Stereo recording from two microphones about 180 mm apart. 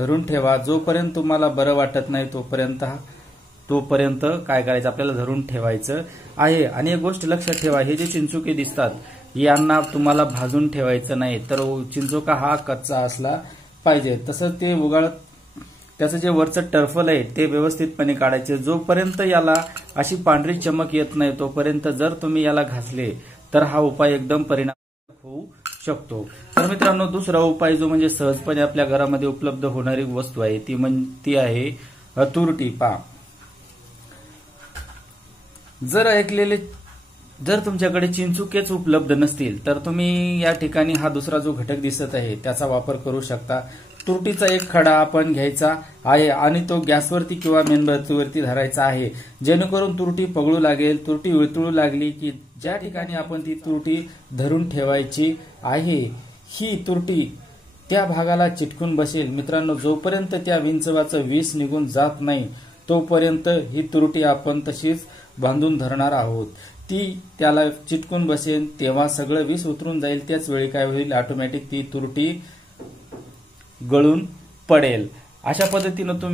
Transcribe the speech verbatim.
धरून ठेवा. जोपर्यंत तुम्हाला बरं वाटत नाही तोपर्यंत तोपर्यंत काय करायचं, आपल्याला धरून ठेवायचं आहे. आणि एक गोष्ट लक्षात ठेवा, हे जे चिंचोके दिसतात यांना तुम्हाला भाजून ठेवायचं नाही, तर चिंचोका हा कच्चा असला पाहिजे. तसंच ते उगाळ त्याचं जे वरचं टर्फल आहे ते व्यवस्थितपणे काढायचे. जोपर्यंत याला अशी पांढरी चमक येत नाही तोपर्यंत जर तुम्ही याला घासले तर हा उपाय एकदम परिणामकारक होऊ शकतो. तर मित्रांनो, दुसरा उपाय जो म्हणजे सहजपणे आपल्या घरामध्ये उपलब्ध होणारी वस्तू आहे ती ती आहे तुरटी. पा जर ऐकलेले जर तुमच्याकडे चिंचुकेच उपलब्ध नसतील तर तुम्ही या ठिकाणी हा दुसरा जो घटक दिसत आहे त्याचा वापर करू शकता. तुरटीचा एक खडा आपण घ्यायचा आहे आणि तो गॅसवरती किंवा मेणबत्तीवरती धरायचा आहे, जेणेकरून तुरटी पगळू लागेल. तुरटी वितळू लागली की ज्या ठिकाणी आपण ती तुरटी धरून ठेवायची आहे ही तुरटी त्या भागाला चिटकून बसेल. मित्रांनो, जोपर्यंत त्या विंचवाचं विष निघून जात नाही तोपर्यंत ही तुरटी आपण तशीच बांधून धरणार आहोत. ती त्याला चिटकून बसेल तेव्हा सगळं विष उतरून जाईल. त्याच वेळी काय होईल, ऑटोमॅटिक ती तुरटी गळून पडेल. अशा पद्धतीनं तुम्ही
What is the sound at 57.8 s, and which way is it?
Speech, 20° left (ahead or behind).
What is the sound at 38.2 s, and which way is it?
Speech, 10° right (ahead or behind).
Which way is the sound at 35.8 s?
10° left (ahead or behind).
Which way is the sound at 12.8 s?
15° left (ahead or behind).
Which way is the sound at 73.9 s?
Centre (ahead or behind).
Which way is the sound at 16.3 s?
10° right (ahead or behind).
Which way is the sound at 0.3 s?
15° left (ahead or behind).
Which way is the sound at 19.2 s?
10° right (ahead or behind).